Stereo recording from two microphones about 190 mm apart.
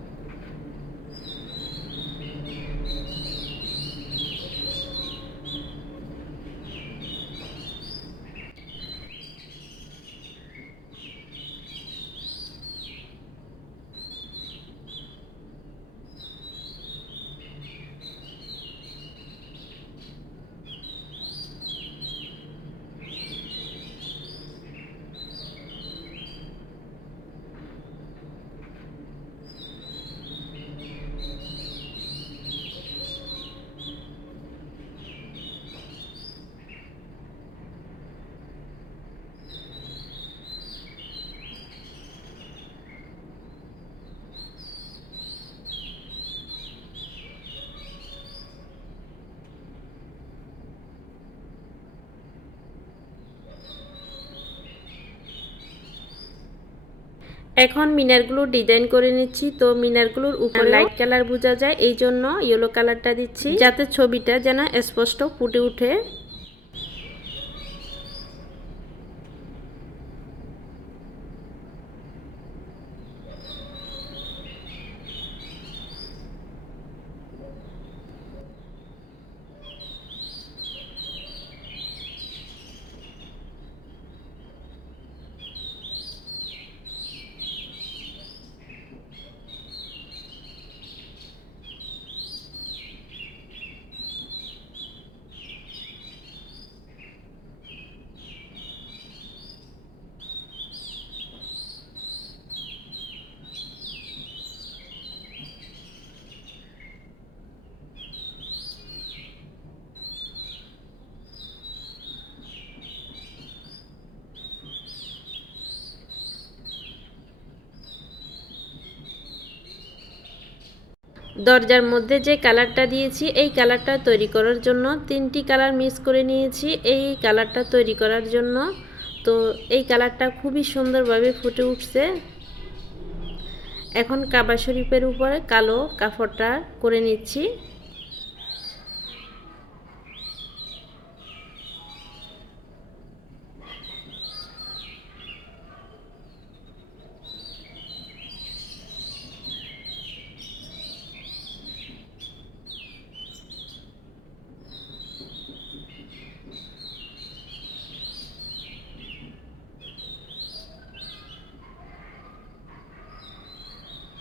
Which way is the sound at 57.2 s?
10° right (ahead or behind).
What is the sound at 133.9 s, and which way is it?
A woman's voice, 5° right (ahead or behind).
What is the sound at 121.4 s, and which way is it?
A woman's voice, centre (ahead or behind).